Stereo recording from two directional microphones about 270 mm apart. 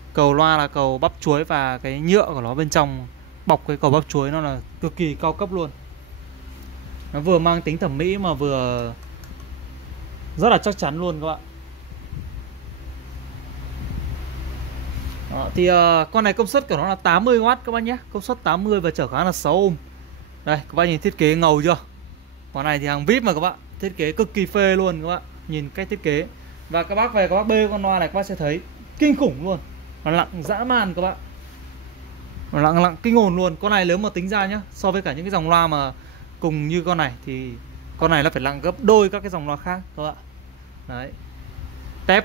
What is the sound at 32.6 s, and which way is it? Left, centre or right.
Speech, right.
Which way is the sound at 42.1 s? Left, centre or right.
Right.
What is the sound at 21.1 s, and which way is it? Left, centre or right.
Speech, right.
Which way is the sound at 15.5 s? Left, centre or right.
Right.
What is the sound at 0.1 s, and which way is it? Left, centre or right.
Speech, right.